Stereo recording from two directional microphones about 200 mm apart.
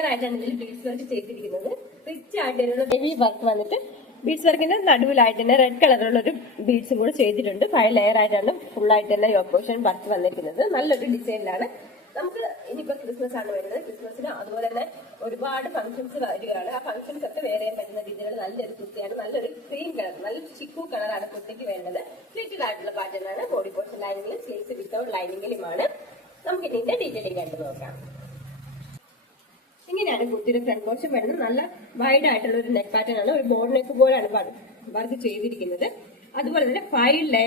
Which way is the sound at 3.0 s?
25° left (ahead or behind).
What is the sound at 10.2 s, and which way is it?
A woman's voice, 20° left (ahead or behind).